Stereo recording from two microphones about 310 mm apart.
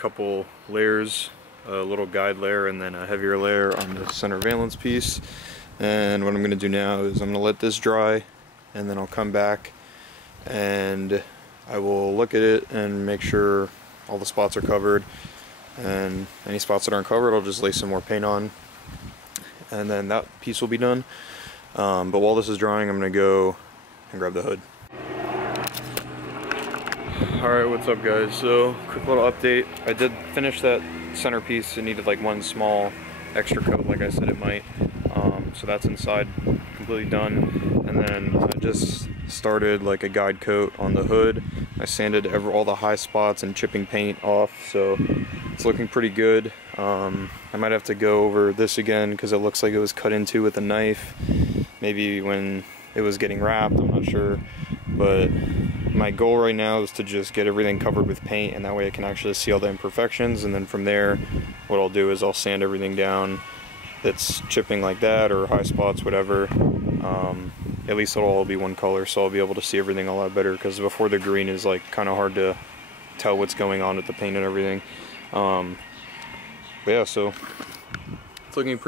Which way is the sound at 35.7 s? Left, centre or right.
Centre.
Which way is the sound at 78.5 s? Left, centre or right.
Centre.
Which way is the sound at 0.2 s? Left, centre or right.
Right.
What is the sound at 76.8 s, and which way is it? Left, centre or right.
Speech, centre.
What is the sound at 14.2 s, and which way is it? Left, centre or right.
Speech, centre.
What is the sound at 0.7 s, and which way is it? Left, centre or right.
Speech, centre.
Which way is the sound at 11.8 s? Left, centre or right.
Right.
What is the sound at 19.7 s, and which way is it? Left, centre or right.
Speech, centre.